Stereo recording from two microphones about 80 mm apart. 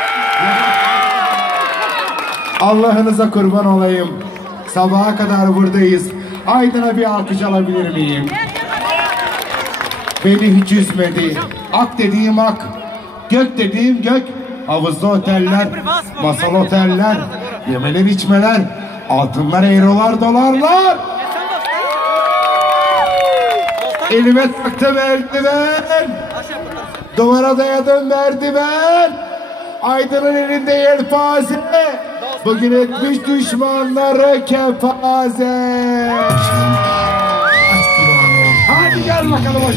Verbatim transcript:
Allah'ınıza kurban olayım. Sabaha kadar buradayız. Aydın'a bir alkış alabilir miyim? Beni hiç üzmedi. Ak dediğim ak, gök dediğim gök. Havuzlu oteller, masalı oteller, yemeler içmeler, altınlar, eurolar, dolarlar. Elime taktı merdiven, duvara dayadım merdiven. Aydın'ın elinde yelpaze, bugün etmiş düşmanları kepaze. Hadi gel bakalım.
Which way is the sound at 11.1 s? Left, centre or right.
Right.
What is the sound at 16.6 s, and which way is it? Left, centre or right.
A man's voice, left.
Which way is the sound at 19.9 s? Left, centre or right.
Left.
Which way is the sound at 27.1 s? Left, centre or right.
Left.